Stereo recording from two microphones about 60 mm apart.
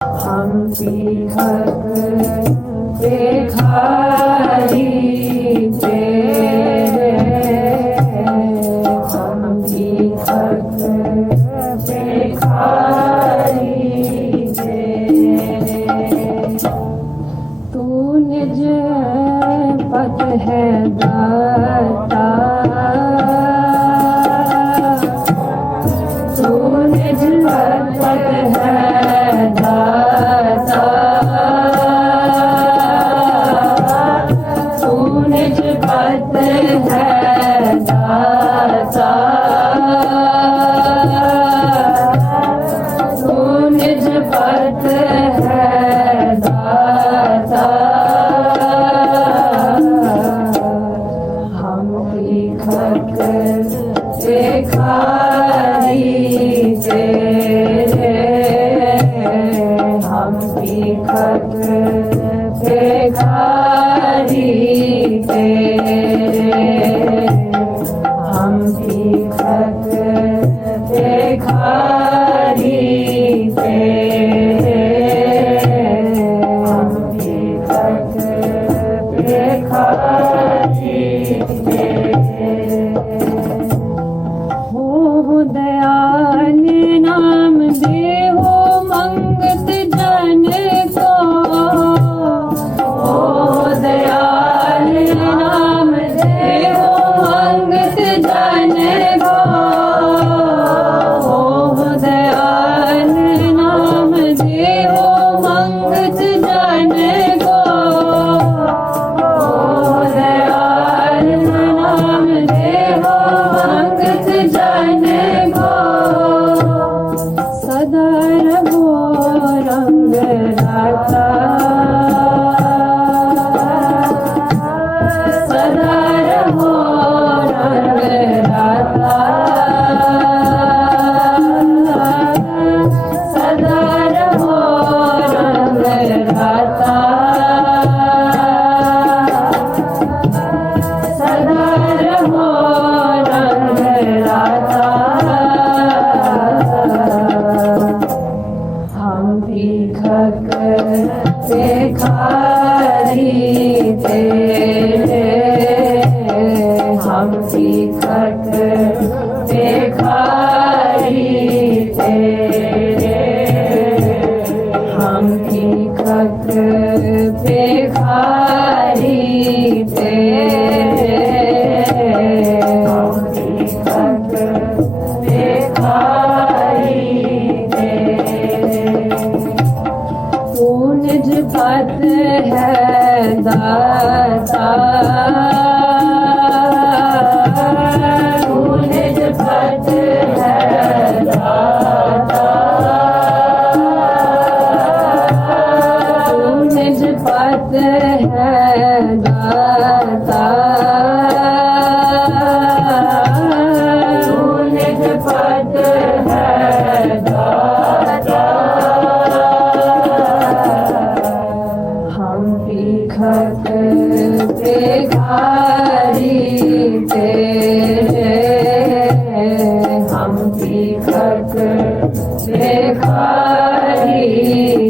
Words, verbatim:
हम हक भिखारी तेरे, हम हक भिखारी तेरे। तू निज पद है दाता, तू निज पद है दाता, तू निज पद है दाता, तू निज पद है दाता। हम भिखारी तेरे, हम भिखारी तेरे, हम भिखारी तेरे, हम भिखारी तेरे। हो दयाल नाम देहो मंगत जन को, हो दयाल नाम देहो मंगत जन को, हो दयाल नाम देहो मंगत जन को, हो दयाल नाम देहो मंगत जन को। सदा रहो रंग राता, सदा रहो रंग राता, सदा रहो रंग राता, सदा रहो रंग राता। हम भिखारी तेरे, हम भिखारी तेरे, हम भिखारी तेरे, हम भिखारी तेरे। तू निज पद है दाता, तू निज पद है दाता, तू निज पद है दाता, तू निज पद है दाता। हम भिखारी तेरे, हम भिखारी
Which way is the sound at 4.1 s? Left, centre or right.
Centre.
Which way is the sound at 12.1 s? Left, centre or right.
Centre.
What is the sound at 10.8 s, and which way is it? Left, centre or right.
Music, centre.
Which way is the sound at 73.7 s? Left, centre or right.
Centre.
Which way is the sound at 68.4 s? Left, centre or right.
Centre.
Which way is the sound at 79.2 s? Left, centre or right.
Centre.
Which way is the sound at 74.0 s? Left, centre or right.
Centre.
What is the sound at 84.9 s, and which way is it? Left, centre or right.
Music, centre.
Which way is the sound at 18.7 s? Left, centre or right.
Centre.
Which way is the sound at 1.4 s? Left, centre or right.
Centre.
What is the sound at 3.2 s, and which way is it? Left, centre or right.
Mantra, centre.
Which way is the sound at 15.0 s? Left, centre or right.
Centre.